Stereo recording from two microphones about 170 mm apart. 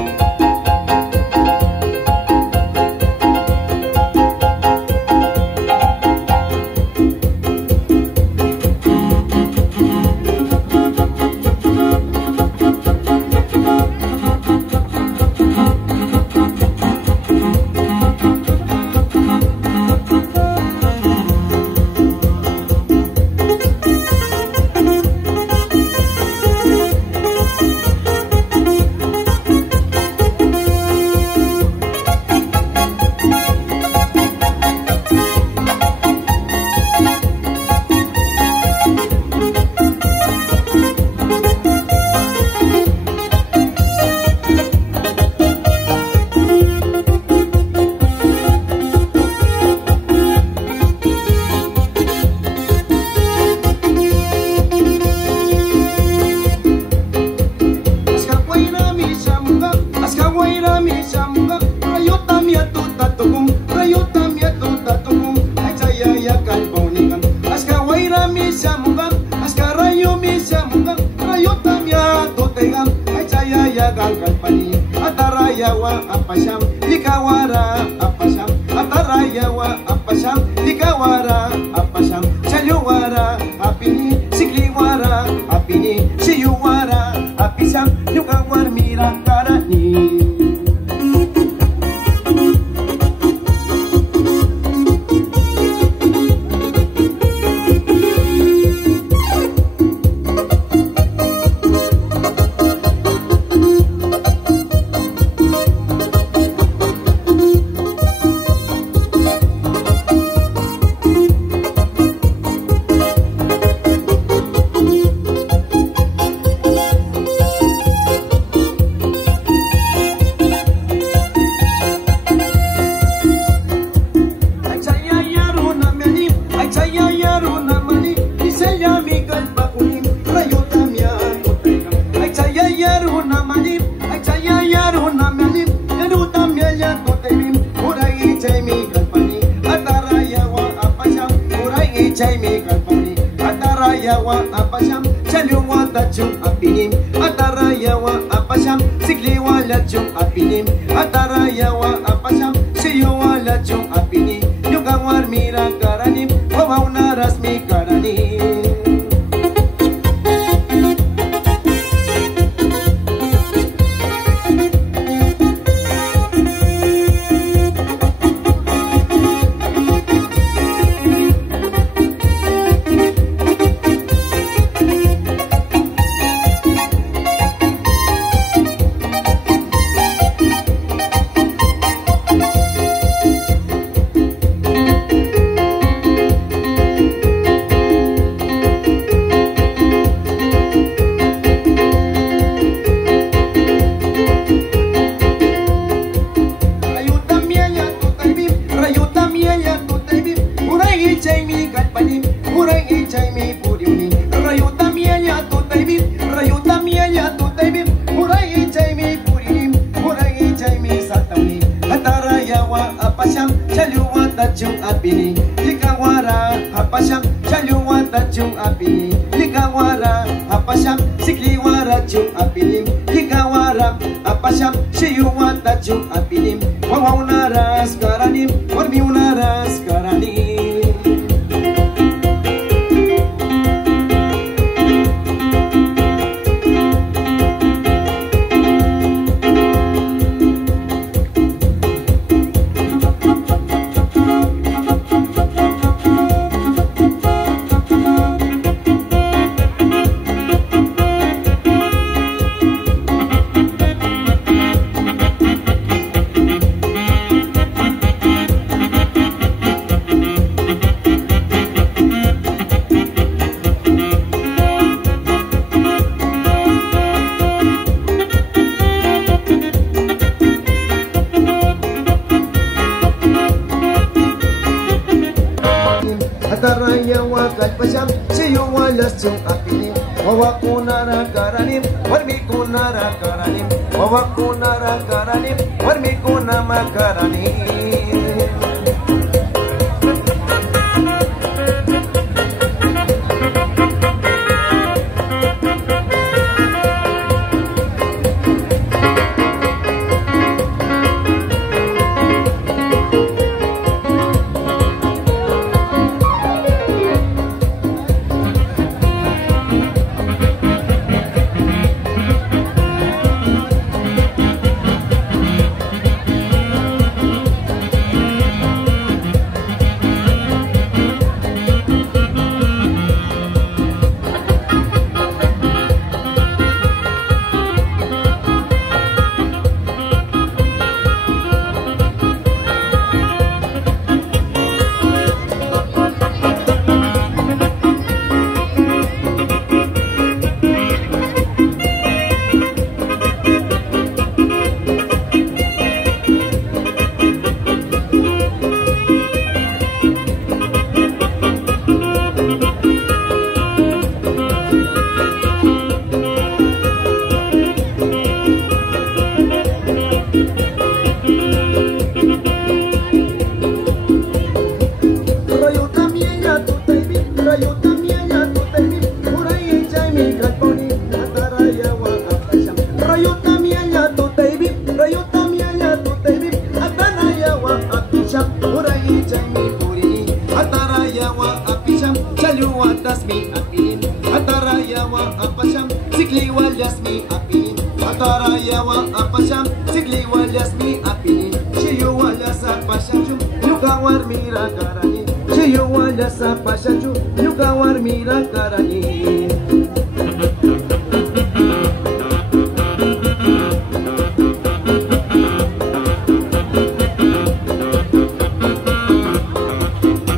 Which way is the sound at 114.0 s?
20° left (ahead or behind).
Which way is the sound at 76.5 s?
Centre (ahead or behind).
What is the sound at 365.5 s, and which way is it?
Music, 25° left (ahead or behind).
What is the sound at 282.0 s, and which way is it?
Music, 15° left (ahead or behind).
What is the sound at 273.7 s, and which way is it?
Music, 5° left (ahead or behind).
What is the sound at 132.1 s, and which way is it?
Music, 5° right (ahead or behind).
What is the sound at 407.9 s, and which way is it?
Music, 30° left (ahead or behind).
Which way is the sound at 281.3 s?
55° left (ahead or behind).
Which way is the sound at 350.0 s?
50° left (ahead or behind).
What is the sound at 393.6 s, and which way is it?
Music, 20° right (ahead or behind).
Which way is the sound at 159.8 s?
Centre (ahead or behind).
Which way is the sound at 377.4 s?
15° left (ahead or behind).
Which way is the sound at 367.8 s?
20° left (ahead or behind).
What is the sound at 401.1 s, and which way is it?
Music, 25° left (ahead or behind).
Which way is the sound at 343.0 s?
15° left (ahead or behind).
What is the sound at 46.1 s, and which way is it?
Music, 15° left (ahead or behind).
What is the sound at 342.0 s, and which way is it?
Music, 50° left (ahead or behind).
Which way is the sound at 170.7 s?
10° right (ahead or behind).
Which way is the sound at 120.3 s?
35° left (ahead or behind).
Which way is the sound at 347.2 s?
55° left (ahead or behind).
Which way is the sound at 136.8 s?
5° right (ahead or behind).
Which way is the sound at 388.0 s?
30° right (ahead or behind).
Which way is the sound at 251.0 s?
Centre (ahead or behind).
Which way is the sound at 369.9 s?
20° left (ahead or behind).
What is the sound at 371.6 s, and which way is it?
Music, 20° left (ahead or behind).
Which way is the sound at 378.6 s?
20° right (ahead or behind).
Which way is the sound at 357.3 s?
50° left (ahead or behind).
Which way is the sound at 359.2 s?
55° left (ahead or behind).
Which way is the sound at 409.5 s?
15° right (ahead or behind).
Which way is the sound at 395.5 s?
25° left (ahead or behind).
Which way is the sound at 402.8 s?
30° left (ahead or behind).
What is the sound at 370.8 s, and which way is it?
Music, 55° left (ahead or behind).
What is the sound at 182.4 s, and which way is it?
Music, centre (ahead or behind).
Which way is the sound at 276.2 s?
15° left (ahead or behind).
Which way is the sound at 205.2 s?
Centre (ahead or behind).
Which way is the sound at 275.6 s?
25° right (ahead or behind).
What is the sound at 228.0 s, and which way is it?
Music, 5° right (ahead or behind).